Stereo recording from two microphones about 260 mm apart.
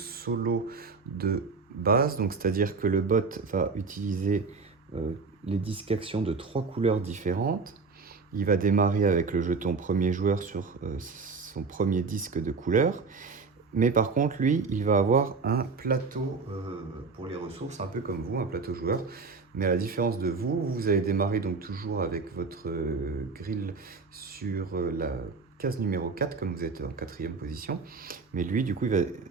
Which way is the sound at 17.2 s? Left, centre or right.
Centre.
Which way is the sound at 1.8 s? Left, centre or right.
Right.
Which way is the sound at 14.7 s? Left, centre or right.
Right.